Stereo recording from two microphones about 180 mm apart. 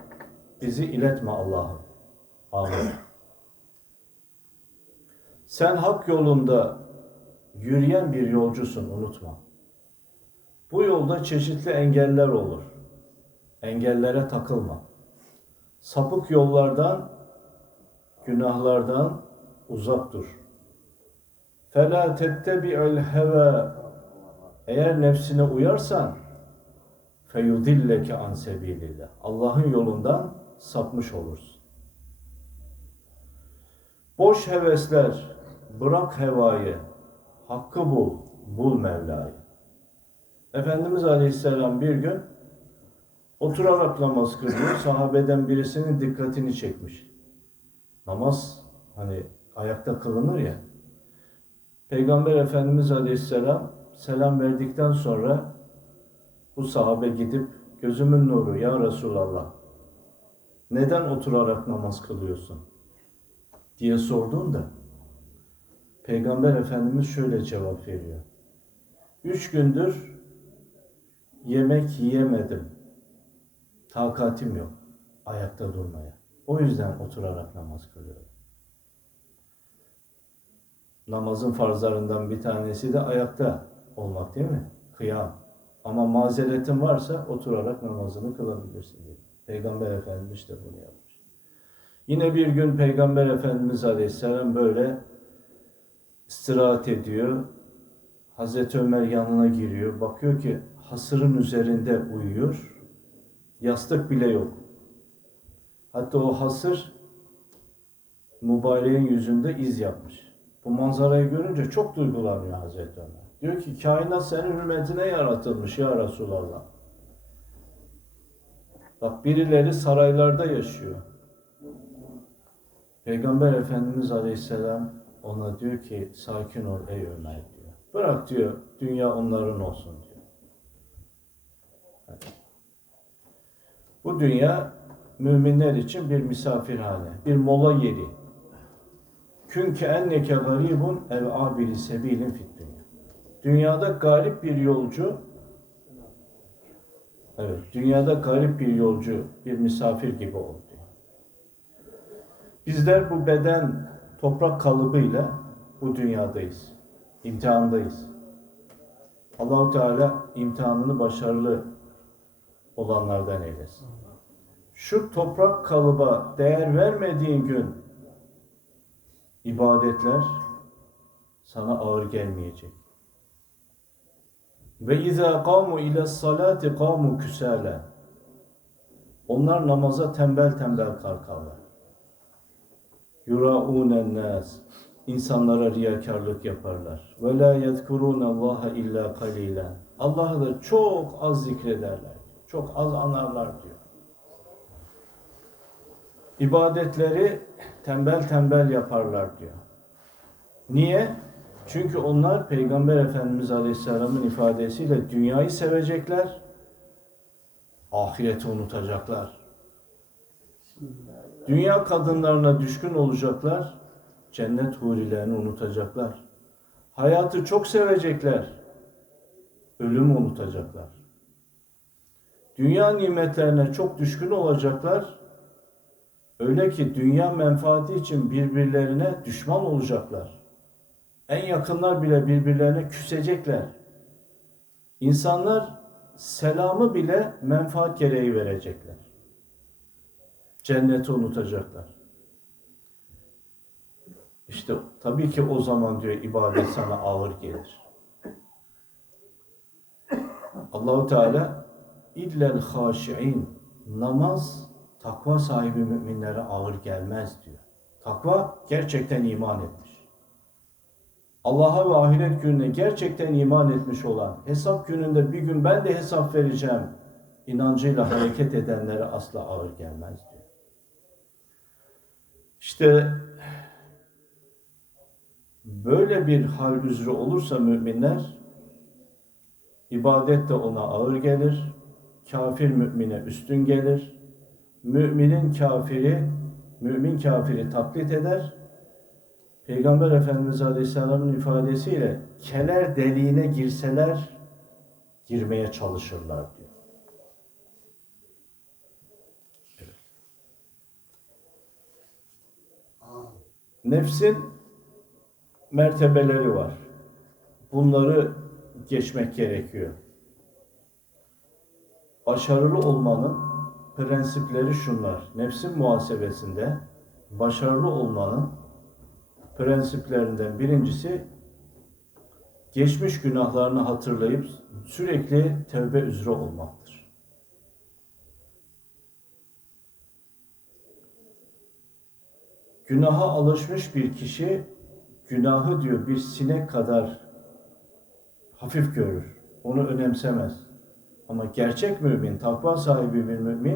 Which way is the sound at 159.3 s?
15° right (ahead or behind).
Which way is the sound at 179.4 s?
15° right (ahead or behind).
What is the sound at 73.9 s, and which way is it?
Speech, 15° right (ahead or behind).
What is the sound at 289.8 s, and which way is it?
A man's voice, 15° right (ahead or behind).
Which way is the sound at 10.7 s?
15° right (ahead or behind).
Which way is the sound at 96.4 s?
10° right (ahead or behind).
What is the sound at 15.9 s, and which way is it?
A man's voice, 15° right (ahead or behind).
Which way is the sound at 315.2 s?
15° right (ahead or behind).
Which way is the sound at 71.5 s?
15° right (ahead or behind).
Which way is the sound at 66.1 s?
15° right (ahead or behind).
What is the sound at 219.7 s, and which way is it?
Speech, 20° right (ahead or behind).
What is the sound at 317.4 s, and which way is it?
Speech, 15° right (ahead or behind).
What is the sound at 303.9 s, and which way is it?
Speech, 15° right (ahead or behind).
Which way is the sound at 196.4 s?
15° right (ahead or behind).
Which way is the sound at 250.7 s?
15° right (ahead or behind).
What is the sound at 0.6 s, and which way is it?
A man's voice, 10° right (ahead or behind).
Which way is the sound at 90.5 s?
20° right (ahead or behind).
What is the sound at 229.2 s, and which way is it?
Speech, 15° right (ahead or behind).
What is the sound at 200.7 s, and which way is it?
Speech, 10° right (ahead or behind).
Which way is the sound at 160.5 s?
15° right (ahead or behind).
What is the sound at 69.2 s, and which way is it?
Speech, 15° right (ahead or behind).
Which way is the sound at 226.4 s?
15° right (ahead or behind).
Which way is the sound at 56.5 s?
15° right (ahead or behind).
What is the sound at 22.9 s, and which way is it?
Speech, 15° right (ahead or behind).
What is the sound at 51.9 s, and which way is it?
A man's voice, 15° right (ahead or behind).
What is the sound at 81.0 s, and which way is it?
Speech, 10° right (ahead or behind).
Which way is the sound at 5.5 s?
10° right (ahead or behind).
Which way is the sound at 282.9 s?
15° right (ahead or behind).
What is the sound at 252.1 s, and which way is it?
Speech, 15° right (ahead or behind).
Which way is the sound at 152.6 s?
10° right (ahead or behind).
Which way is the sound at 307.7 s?
15° right (ahead or behind).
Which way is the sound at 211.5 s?
15° right (ahead or behind).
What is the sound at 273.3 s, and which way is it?
Music, 15° right (ahead or behind).